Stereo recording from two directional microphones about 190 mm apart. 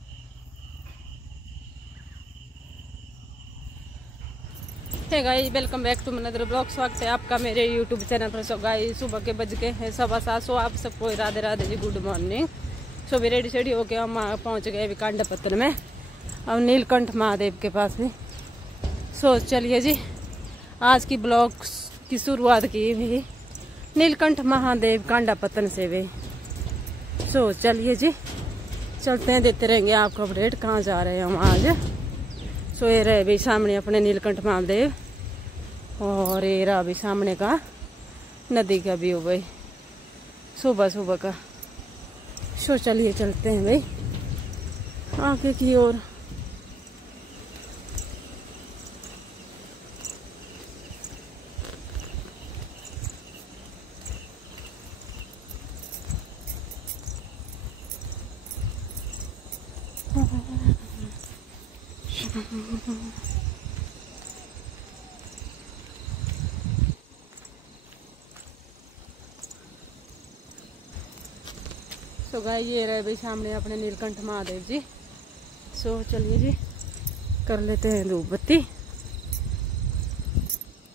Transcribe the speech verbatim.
Hey guys, welcome back to another blog. स्वागत है आपका मेरे यूट्यूब चैनल पर। सो गाइस, सुबह के बज के हैं सवा सात। सो आप सबको राधे राधे जी, गुड मॉर्निंग। सो भी रेडी शेडी होके हम पहुंच गए अभी कांडपत्र में, अब नीलकंठ महादेव के पास भी। सो चलिए जी, आज की ब्लॉग की शुरुआत की भी नीलकंठ महादेव कांडापतन से भी। सो चलिए जी, चलते हैं, देते रहेंगे आपको अपडेट कहाँ जा रहे हैं हम आज। सो ये रहे भी सामने अपने नीलकंठ महादेव, और ये रहा भी सामने का नदी का व्यू भाई, सुबह सुबह का। सो चलिए चलते हैं भाई आगे की ओर। सो गाइस, ये रहे भाई सामने अपने नीलकंठ महादेव जी। सो चलिए जी, कर लेते हैं धूप बत्ती।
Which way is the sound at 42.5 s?
20° right (ahead or behind).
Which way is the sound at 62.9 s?
5° right (ahead or behind).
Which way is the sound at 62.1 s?
Centre (ahead or behind).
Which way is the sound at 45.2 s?
15° right (ahead or behind).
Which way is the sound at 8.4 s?
5° right (ahead or behind).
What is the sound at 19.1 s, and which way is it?
Speech, 5° right (ahead or behind).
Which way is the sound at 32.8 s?
10° right (ahead or behind).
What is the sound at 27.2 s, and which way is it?
Speech, 10° right (ahead or behind).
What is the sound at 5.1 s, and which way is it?
Speech, 5° right (ahead or behind).